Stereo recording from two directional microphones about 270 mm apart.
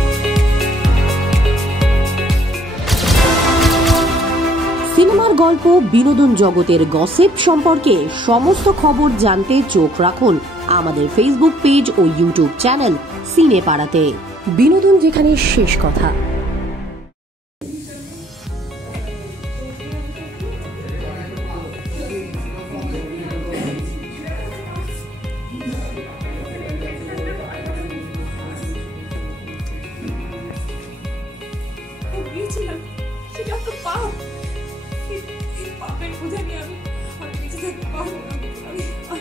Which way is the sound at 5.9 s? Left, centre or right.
Centre.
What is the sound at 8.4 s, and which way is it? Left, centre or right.
Speech, centre.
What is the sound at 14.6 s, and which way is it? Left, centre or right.
Speech, right.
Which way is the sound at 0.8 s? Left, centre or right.
Centre.